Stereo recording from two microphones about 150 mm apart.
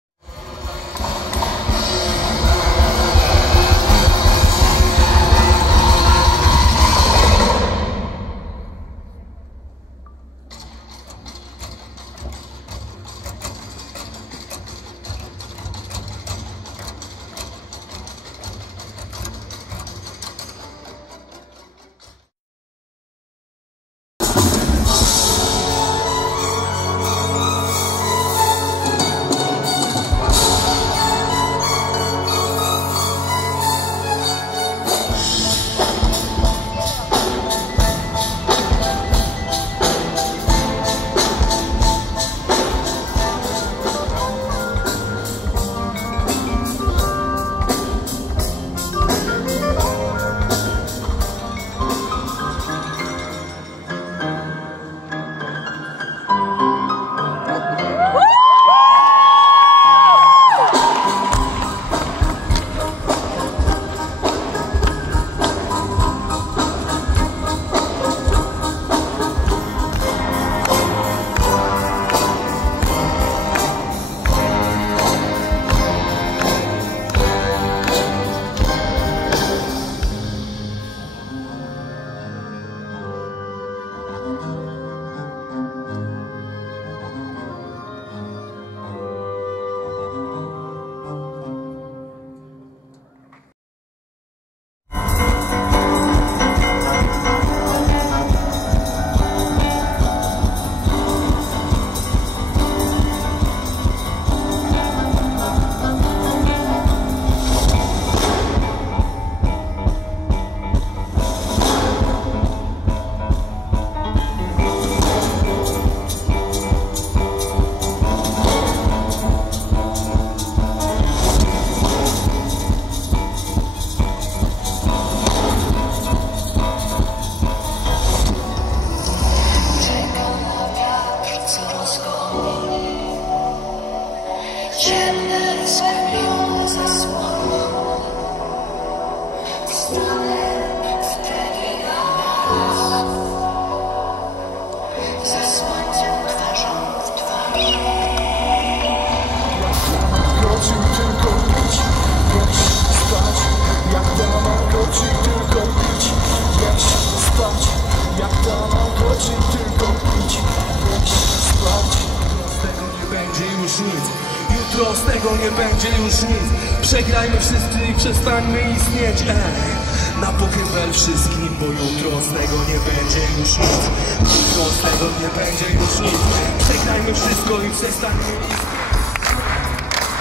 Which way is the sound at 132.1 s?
15° left (ahead or behind).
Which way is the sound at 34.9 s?
10° left (ahead or behind).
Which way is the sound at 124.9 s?
30° left (ahead or behind).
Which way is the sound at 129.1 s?
25° left (ahead or behind).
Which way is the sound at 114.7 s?
25° left (ahead or behind).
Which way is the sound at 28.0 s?
25° left (ahead or behind).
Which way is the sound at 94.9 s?
15° left (ahead or behind).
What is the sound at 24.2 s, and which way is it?
Music, 25° left (ahead or behind).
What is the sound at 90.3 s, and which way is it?
Music, 35° left (ahead or behind).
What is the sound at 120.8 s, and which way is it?
Music, 25° left (ahead or behind).